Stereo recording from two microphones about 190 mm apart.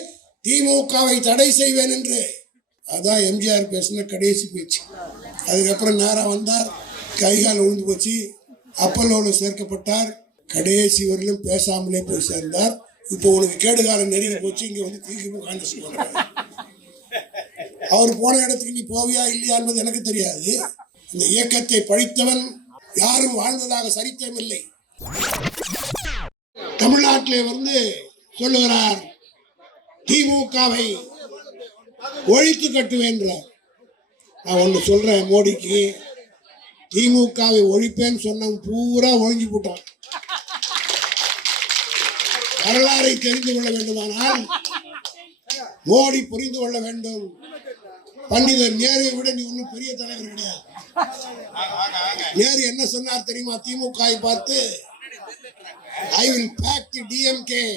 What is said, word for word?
திமுகவை தடை செய்வேன் என்று. அதான் எம்ஜிஆர் பேசின கடைசி பேச்சு. அதுக்கப்புறம் நேரம் வந்தார், கைகால் விழுந்து போச்சு, அப்பல்லோடு சேர்க்கப்பட்டார். கடைசி வரையிலும் பேசாமலே போய் சேர்ந்தார். இப்போ உனக்கு கேடுகாலம் நெருங்கி போச்சு, இங்கே வந்து திமுக காங்கிரஸ் அவர் போன இடத்துக்கு நீ போவியா இல்லையா என்பது எனக்கு தெரியாது. இந்த இயக்கத்தை பழித்தவன் யாரும் வாழ்ந்ததாக சரித்திரம் இல்லை. தமிழ்நாட்டிலே வந்து சொல்லுகிறார், திமுகவை ஒழித்து கட்டுவேன். நான் ஒன்று சொல்றேன் மோடிக்கு, திமுகவை ஒழிப்பேன்னு சொன்ன பூரா ஒழிஞ்சு போட்டான். வரலாறை தெரிந்து கொள்ள வேண்டுமானால் மோடி புரிந்து கொள்ள வேண்டும், பண்டிதர் நேருவை விட நீ ஒன்றும் பெரிய தலைவர் கிடையாது. நேரு என்ன சொன்னார் தெரியுமா? திமுகவை பார்த்து, I will back the DMK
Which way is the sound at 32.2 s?
45° right (ahead or behind).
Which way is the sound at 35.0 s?
40° right (ahead or behind).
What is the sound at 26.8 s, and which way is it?
Speech, 45° right (ahead or behind).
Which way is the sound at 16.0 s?
15° right (ahead or behind).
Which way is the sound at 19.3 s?
50° right (ahead or behind).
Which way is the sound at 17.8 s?
50° right (ahead or behind).